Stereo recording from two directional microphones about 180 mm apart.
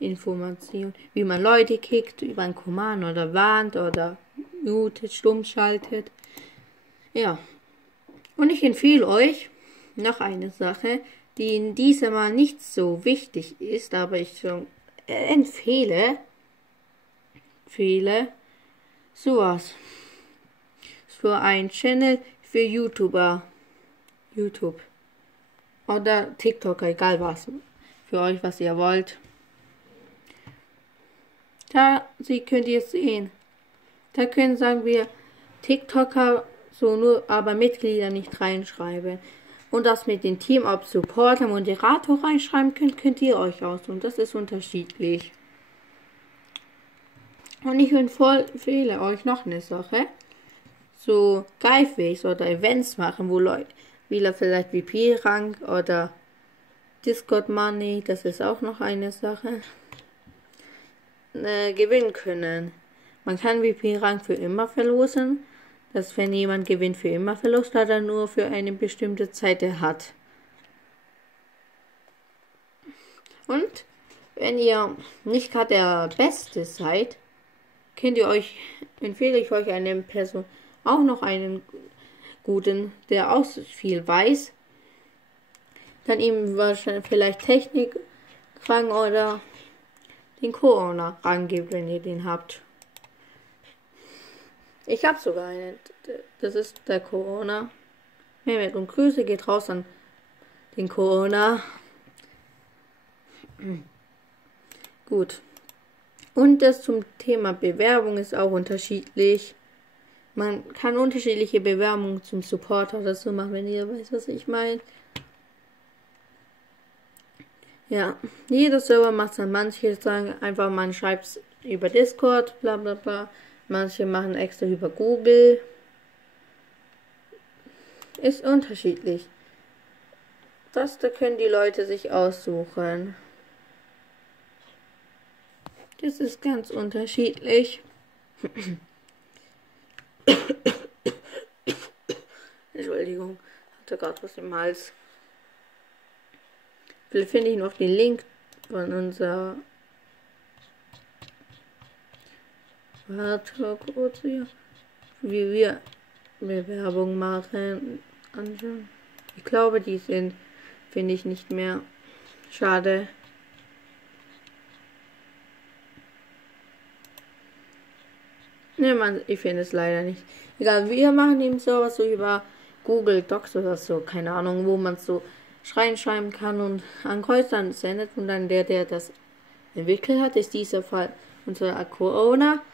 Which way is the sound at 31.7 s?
5° right (ahead or behind).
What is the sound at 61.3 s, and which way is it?
A woman's voice, 5° right (ahead or behind).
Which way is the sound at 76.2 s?
15° right (ahead or behind).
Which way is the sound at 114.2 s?
20° right (ahead or behind).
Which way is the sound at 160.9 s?
5° right (ahead or behind).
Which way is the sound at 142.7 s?
5° right (ahead or behind).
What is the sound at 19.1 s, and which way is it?
Speech, 5° right (ahead or behind).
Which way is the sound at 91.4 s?
15° right (ahead or behind).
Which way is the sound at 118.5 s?
15° right (ahead or behind).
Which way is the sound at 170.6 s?
15° right (ahead or behind).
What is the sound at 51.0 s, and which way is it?
Speech, 10° right (ahead or behind).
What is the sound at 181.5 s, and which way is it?
Speech, 5° right (ahead or behind).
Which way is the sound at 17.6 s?
5° right (ahead or behind).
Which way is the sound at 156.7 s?
5° right (ahead or behind).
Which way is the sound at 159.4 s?
5° right (ahead or behind).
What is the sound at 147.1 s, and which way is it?
Speech, 10° right (ahead or behind).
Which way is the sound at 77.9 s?
5° right (ahead or behind).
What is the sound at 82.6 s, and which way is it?
A woman's voice, 15° right (ahead or behind).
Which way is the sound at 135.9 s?
10° right (ahead or behind).